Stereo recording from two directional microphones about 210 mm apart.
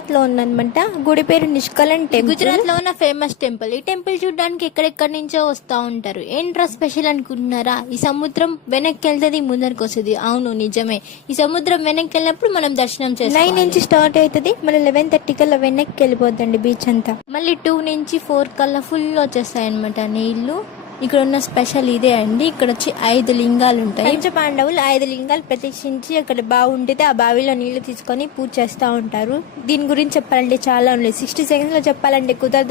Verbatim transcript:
లో ఉందనమాట. గుడి పేరు నిష్కలన్ టెంపుల్. గుజరాత్ లో ఉన్న ఫేమస్ టెంపుల్. ఈ టెంపుల్ చూడడానికి ఎక్కడెక్కడి నుంచో వస్తా ఉంటారు. ఏంట్రా స్పెషల్ అనుకుంటున్నారా? ఈ సముద్రం వెనక్కి వెళ్తుంది, ముందరికి వస్తుంది. అవును నిజమే, ఈ సముద్రం వెనక్కి వెళ్ళినప్పుడు మనం దర్శనం చేస్తాం. నైన్ నుంచి స్టార్ట్ అవుతుంది, మళ్ళీ లెవెన్ థర్టీ కల్లా వెనక్కి వెళ్ళిపోద్దండి బీచ్ అంతా. మళ్ళీ టూ నుంచి ఫోర్ కల్లా ఫుల్ వచ్చేస్తాయి అనమాట నీళ్లు. ఇక్కడ ఉన్న స్పెషల్ ఇదే అండి. ఇక్కడ వచ్చి ఐదు లింగాలు ఉంటాయి. పంచ పాండవులు ఐదు లింగాలు ప్రతిష్ఠించి అక్కడ బావి ఉంటే ఆ బావిలో నీళ్లు తీసుకొని పూజ చేస్తూ ఉంటారు. దీని గురించి చెప్పాలంటే చాలా ఉన్నాయి. సిక్స్టీ సెకండ్స్ లో చెప్పాలంటే కుదరదు.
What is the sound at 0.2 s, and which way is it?
A woman's voice, 45° left (ahead or behind).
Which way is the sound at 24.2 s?
45° left (ahead or behind).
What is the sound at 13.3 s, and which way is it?
A woman's voice, 45° left (ahead or behind).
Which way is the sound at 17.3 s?
35° left (ahead or behind).